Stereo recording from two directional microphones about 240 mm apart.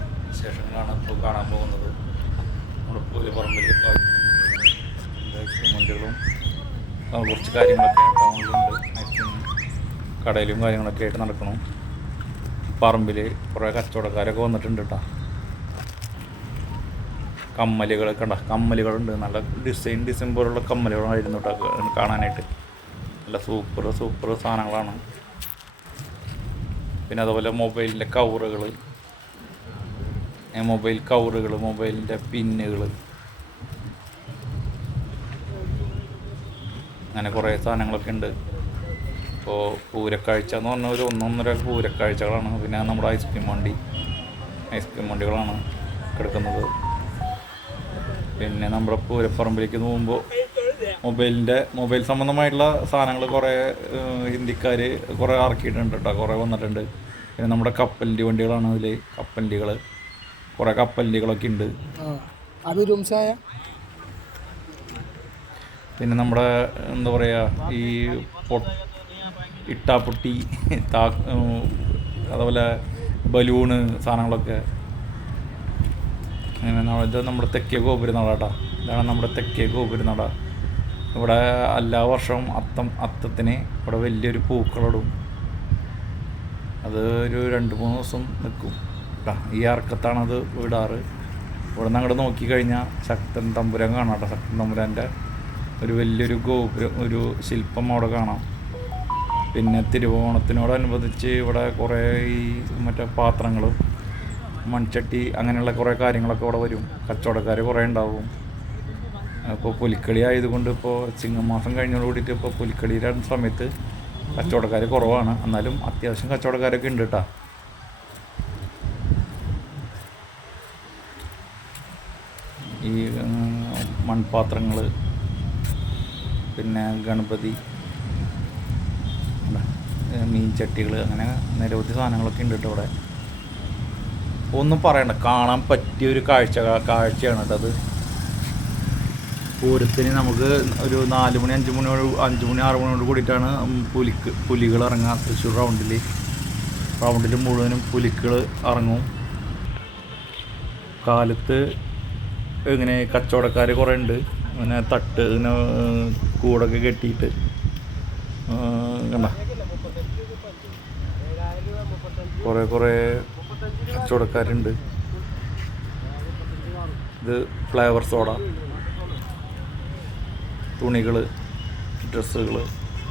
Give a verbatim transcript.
വിശേഷങ്ങളാണ് ഇപ്പോൾ കാണാൻ പോകുന്നത്. നമ്മുടെ പൂരപ്പറമ്പിൽ സിമൻറ്റുകളും കുറച്ച് കാര്യങ്ങളൊക്കെ ടൗണിലുണ്ട്. മാക്സിമം കടയിലും കാര്യങ്ങളൊക്കെ ആയിട്ട് നടക്കണം. പറമ്പിൽ കുറേ കച്ചവടക്കാരൊക്കെ വന്നിട്ടുണ്ട് കേട്ടോ. കമ്മലുകളൊക്കെ ഉണ്ടോ, കമ്മലുകളുണ്ട്. നല്ല ഡിസൈൻ ഡിസൈൻ പോലുള്ള കമ്മലുകളായിരുന്നു കേട്ടോ കാണാനായിട്ട്. നല്ല സൂപ്പർ സൂപ്പർ സാധനങ്ങളാണ്. പിന്നെ അതുപോലെ മൊബൈലിൻ്റെ കവറുകൾ, മൊബൈൽ കവറുകൾ, മൊബൈലിൻ്റെ പിന്നുകൾ, അങ്ങനെ കുറേ സാധനങ്ങളൊക്കെ ഉണ്ട്. ഇപ്പോൾ പൂരക്കാഴ്ച എന്ന് പറഞ്ഞാൽ ഒരു ഒന്നൊന്നര പൂരക്കാഴ്ചകളാണ്. പിന്നെ നമ്മുടെ ഐസ്ക്രീം വണ്ടി ഐസ്ക്രീം വണ്ടികളാണ് കിടക്കുന്നത്. പിന്നെ നമ്മുടെ പൂരപ്പറമ്പിലേക്ക് പോകുമ്പോൾ മൊബൈലിൻ്റെ മൊബൈൽ സംബന്ധമായിട്ടുള്ള സാധനങ്ങൾ കുറേ ഹിന്ദിക്കാർ കുറേ ഇറക്കിയിട്ടുണ്ട് കേട്ടോ, കുറേ വന്നിട്ടുണ്ട്. പിന്നെ നമ്മുടെ കപ്പലിൻ്റെ വണ്ടികളാണ് അതിൽ. കപ്പലികൾ കുറേ കപ്പലികളൊക്കെ ഉണ്ട്. പിന്നെ നമ്മുടെ എന്താ പറയുക, ഈ പൊ ഇട്ടാപ്പൊട്ടി താ അതുപോലെ ബലൂണ് സാധനങ്ങളൊക്കെ. അങ്ങനെ ഇത് നമ്മുടെ തെക്കേ ഗോപുരനട കേട്ടോ. ഇതാണ് നമ്മുടെ തെക്കേ ഗോപുരനട. ഇവിടെ എല്ലാ വർഷവും അത്തം അത്തത്തിന് ഇവിടെ വലിയൊരു പൂക്കളിടും. അത് ഒരു രണ്ട് മൂന്ന് ദിവസം നിൽക്കും കേട്ടോ. ഈ അർക്കത്താണത് വിടാറ്. ഇവിടെ നിന്ന് അങ്ങോട്ട് നോക്കിക്കഴിഞ്ഞാൽ ശക്തൻ തമ്പുരാൻ കാണാം കേട്ടോ. ശക്തൻ തമ്പുരാൻ്റെ ഒരു വലിയൊരു ഗോപുരം, ഒരു ശില്പം അവിടെ കാണാം. പിന്നെ തിരുവോണത്തിനോടനുബന്ധിച്ച് ഇവിടെ കുറേ ഈ മറ്റേ പാത്രങ്ങളും മൺചട്ടി അങ്ങനെയുള്ള കുറേ കാര്യങ്ങളൊക്കെ ഇവിടെ വരും. കച്ചവടക്കാർ കുറേ ഉണ്ടാവും. ഇപ്പോൾ പുലിക്കളി ആയതുകൊണ്ട് ഇപ്പോൾ ചിങ്ങമാസം കഴിഞ്ഞോട് കൂടിയിട്ട് ഇപ്പോൾ പുലിക്കളിയുടെ സമയത്ത് കച്ചവടക്കാർ കുറവാണ്. എന്നാലും അത്യാവശ്യം കച്ചവടക്കാരൊക്കെ ഉണ്ട് കേട്ടോ. ഈ മൺപാത്രങ്ങൾ, പിന്നെ ഗണപതി, മീൻചട്ടികൾ, അങ്ങനെ നിരവധി സാധനങ്ങളൊക്കെ ഉണ്ട് കേട്ടോ ഇവിടെ. ഒന്നും പറയണ്ട, കാണാൻ പറ്റിയൊരു കാഴ്ച കാഴ്ചയാണ് കേട്ടോ അത്. പൂരത്തിന് നമുക്ക് ഒരു നാല് മണി അഞ്ച് മണിയോട് അഞ്ച് മണി ആറ് മണിയോട് കൂടിയിട്ടാണ് പുലിക്ക് പുലികൾ ഇറങ്ങുക. തൃശ്ശൂർ റൗണ്ടിൽ റൗണ്ടിൽ മുഴുവനും പുലികൾ ഇറങ്ങും. കാലത്ത് ഇങ്ങനെ കച്ചവടക്കാർ കുറേ ഉണ്ട്. ഇങ്ങനെ തട്ട് ഇങ്ങനെ കൂടൊക്കെ കെട്ടിയിട്ട് കണ്ട കുറേ കുറേ കച്ചവടക്കാരുണ്ട്. ഇത് ഫ്ലേവർ സോഡ, തുണികൾ, ഡ്രസ്സുകൾ,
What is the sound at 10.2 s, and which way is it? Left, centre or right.
Speech, centre.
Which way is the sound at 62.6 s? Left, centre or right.
Centre.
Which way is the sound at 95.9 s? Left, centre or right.
Centre.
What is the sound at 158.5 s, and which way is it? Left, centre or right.
Mantra, centre.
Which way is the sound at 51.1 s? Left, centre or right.
Centre.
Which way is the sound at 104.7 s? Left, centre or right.
Centre.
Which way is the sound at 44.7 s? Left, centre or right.
Centre.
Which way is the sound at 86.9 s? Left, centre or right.
Centre.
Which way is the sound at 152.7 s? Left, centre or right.
Centre.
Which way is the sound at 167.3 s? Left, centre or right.
Centre.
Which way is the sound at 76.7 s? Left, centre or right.
Centre.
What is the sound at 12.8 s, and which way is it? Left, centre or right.
Speech, centre.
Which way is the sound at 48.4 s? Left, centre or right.
Centre.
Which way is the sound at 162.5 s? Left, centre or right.
Centre.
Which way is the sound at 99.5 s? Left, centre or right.
Centre.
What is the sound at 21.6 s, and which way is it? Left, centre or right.
Frog, centre.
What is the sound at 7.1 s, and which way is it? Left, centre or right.
Music, centre.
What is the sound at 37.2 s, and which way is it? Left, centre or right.
Speech, centre.